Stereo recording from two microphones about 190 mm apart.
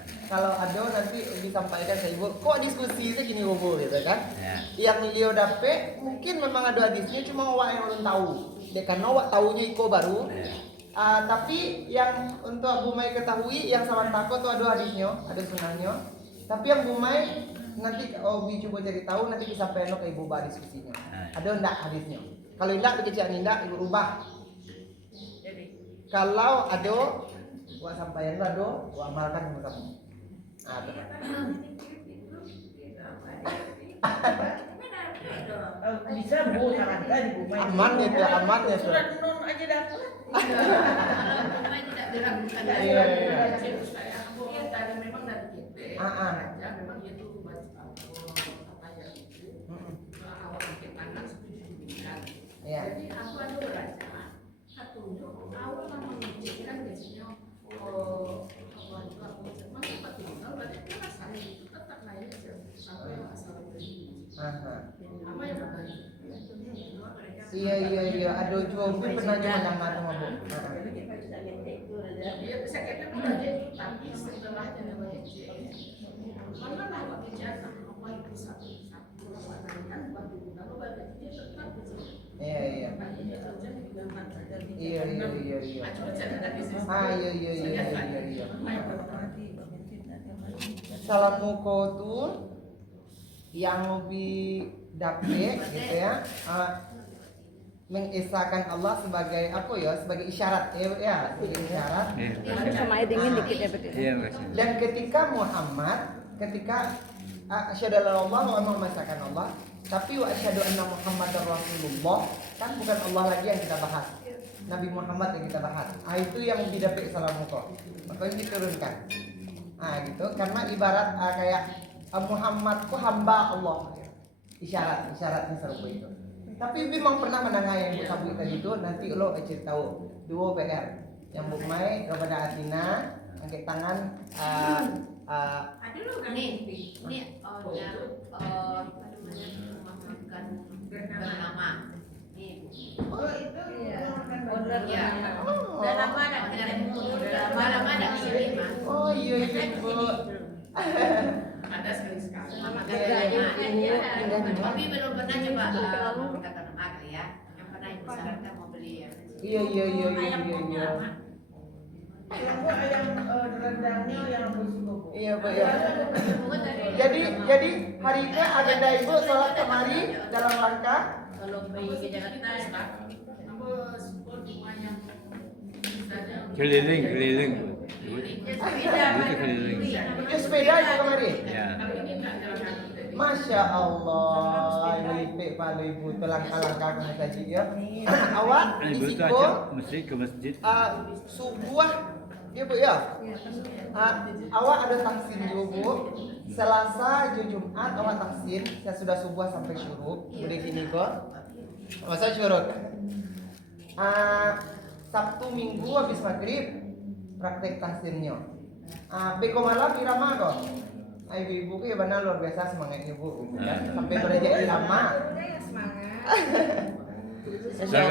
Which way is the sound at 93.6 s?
25° right (ahead or behind).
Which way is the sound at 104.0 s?
55° right (ahead or behind).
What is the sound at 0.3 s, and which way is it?
A woman's voice, 20° right (ahead or behind).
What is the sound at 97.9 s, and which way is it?
Speech, 25° right (ahead or behind).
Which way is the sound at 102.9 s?
35° left (ahead or behind).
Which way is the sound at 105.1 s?
25° right (ahead or behind).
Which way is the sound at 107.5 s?
25° right (ahead or behind).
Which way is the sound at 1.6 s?
20° right (ahead or behind).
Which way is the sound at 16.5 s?
25° right (ahead or behind).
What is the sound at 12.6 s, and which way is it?
A woman's voice, 25° right (ahead or behind).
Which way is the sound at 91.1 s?
25° right (ahead or behind).